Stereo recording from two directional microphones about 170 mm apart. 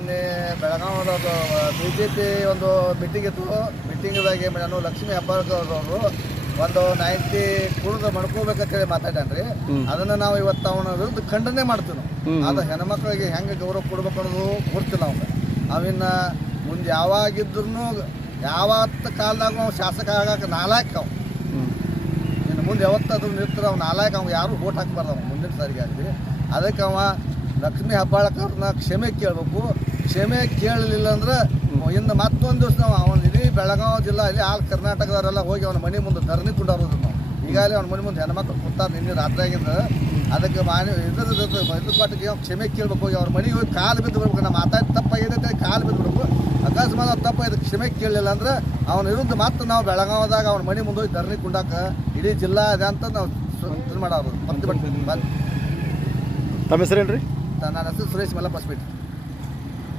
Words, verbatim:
Belagavi B J P ಒಂದು meeting ಇತ್ತು. ಮೀಟಿಂಗ್ದಾಗೆ ನಾನು ಲಕ್ಷ್ಮೀ ಹೆಬ್ಬಾಳ್ಕರ್ ಅವರು ಒಂದು ನೈಂಟಿ ಕುಡಿದು ಮಾಡ್ಕೋಬೇಕಂತ ಹೇಳಿ ಮಾತಾಡ್ರಿ. ಅದನ್ನ ನಾವು ಇವತ್ತು ಅವನ ವಿರುದ್ಧ ಖಂಡನೆ ಮಾಡ್ತೀವಿ. ನಾವು ಅದು ಹೆಣ್ಮಕ್ಳಿಗೆ ಹೆಂಗೆ ಗೌರವ ಕೊಡ್ಬೇಕು ಅನ್ನೋದು ಗೊತ್ತಿಲ್ಲ. ಅವ್ನ ಅವಿನ್ನ ಮುಂದೆ ಯಾವಾಗಿದ್ರು ಯಾವತ್ತ ಕಾಲದಾಗ ಅವ್ನು ಶಾಸಕ ಆಗಕ್ಕೆ ನಾಲ್ಕು ಅವ್ ಇನ್ನು ಮುಂದೆ ಯಾವತ್ತದು ನಿಂತರ ಅವ್ನು ನಾಲ್ಕು ಅವ್ನು ಯಾರು ಓಟ್ ಹಾಕ್ಬಾರ್ದು ಅವ್ನು ಮುಂದಿನ ಸಾರಿಗೆ ಆಗಲಿ. ಅದಕ್ಕೆ ಅವ ಲಕ್ಷ್ಮೀ ಹೆಬ್ಬಾಳ್ಕರ್ನ ಕ್ಷಮೆ ಕೇಳಬೇಕು. ಕ್ಷಮೆ ಕೇಳಲಿಲ್ಲ ಅಂದ್ರೆ ಇನ್ನು ಮತ್ತೊಂದು ದಿವಸ ನಾವು ಅವನು ಇಡೀ ಬೆಳಗಾವಿ ಜಿಲ್ಲಾ ಇಲ್ಲಿ ಆಲ್ ಕರ್ನಾಟಕದವರೆಲ್ಲ ಹೋಗಿ ಅವನ ಮನೆ ಮುಂದೆ ಧರಣಿ ಕುಂಡಾರೋದು. ನಾವು ಈಗಾಗಲೇ ಅವ್ನ ಮನೆ ಮುಂದೆ ಹೆಣ್ಮಕ್ಳು ಕೂತಾರೆ ನಿನ್ನೆ ರಾತ್ರಿ ಆಗಿಂದ. ಅದಕ್ಕೆ ಮಾನಿ ಇದ್ರ ಇದ್ರ ಪಾಟಿಗೆ ಅವ್ನು ಕ್ಷಮೆ ಕೇಳ್ಬೇಕು. ಹೋಗಿ ಅವ್ರ ಮನೆಗೆ ಹೋಗಿ ಕಾಲು ಬಿದ್ದು ಬರ್ಬೇಕು. ನಮ್ಮ ಮಾತಾಡಿ ತಪ್ಪಾಗಿದೆ ಕಾಲು ಬಿದ್ದು ಬಿಡ್ಬೇಕು. ಅಕಸ್ಮಾತ್ ತಪ್ಪ ಇದಕ್ಕೆ ಕ್ಷಮೆ ಕೇಳಲಿಲ್ಲ ಅಂದ್ರೆ ಅವನ ವಿರುದ್ಧ ಮತ್ತೆ ನಾವು ಬೆಳಗಾವಿದಾಗ ಅವ್ನ ಮನೆ ಮುಂದೆ ಹೋಗಿ ಧರಣಿ ಕುಂಡಾಕ ಇಡೀ ಜಿಲ್ಲಾ ಇದೆ ಅಂತ ನಾವು ಇದು ಮಾಡೋರು ಪ್ರತಿಭಟನೆ. ತಮ್ಮ ಹೆಸರೇನು ರೀ? ನನ್ನ ಹೆಸರು ಸುರೇಶ್ ಮಲ್ಲಪ್ಪ ಹೊಸಪೇಟೆ.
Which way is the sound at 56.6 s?
10° left (ahead or behind).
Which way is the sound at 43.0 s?
5° right (ahead or behind).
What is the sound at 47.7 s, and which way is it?
Speech, 10° right (ahead or behind).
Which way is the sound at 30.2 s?
10° right (ahead or behind).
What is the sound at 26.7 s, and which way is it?
Speech, 5° right (ahead or behind).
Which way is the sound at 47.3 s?
15° left (ahead or behind).